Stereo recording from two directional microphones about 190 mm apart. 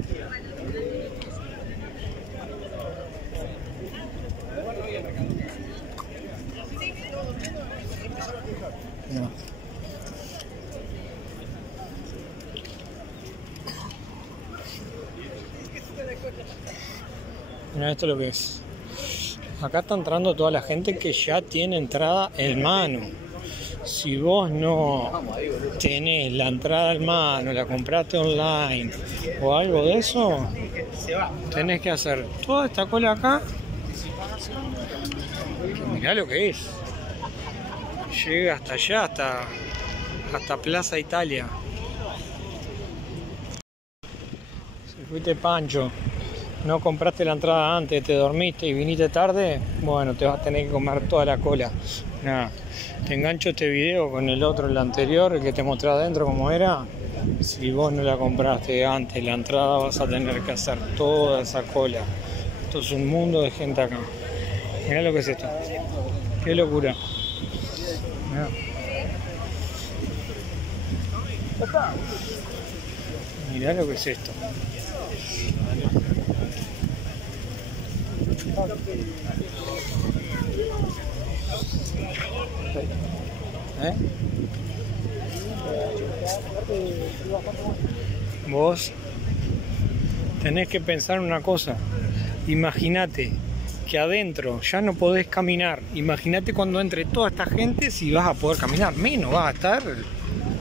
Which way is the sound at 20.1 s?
30° right (ahead or behind).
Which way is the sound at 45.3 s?
15° right (ahead or behind).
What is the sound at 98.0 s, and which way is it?
Speech, 35° right (ahead or behind).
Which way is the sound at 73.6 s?
15° right (ahead or behind).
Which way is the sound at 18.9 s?
30° right (ahead or behind).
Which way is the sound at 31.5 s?
20° right (ahead or behind).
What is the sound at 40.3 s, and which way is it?
Speech, 5° right (ahead or behind).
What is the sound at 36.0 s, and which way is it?
Speech, 20° right (ahead or behind).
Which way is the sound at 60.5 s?
15° right (ahead or behind).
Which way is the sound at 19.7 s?
25° right (ahead or behind).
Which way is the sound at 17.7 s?
30° right (ahead or behind).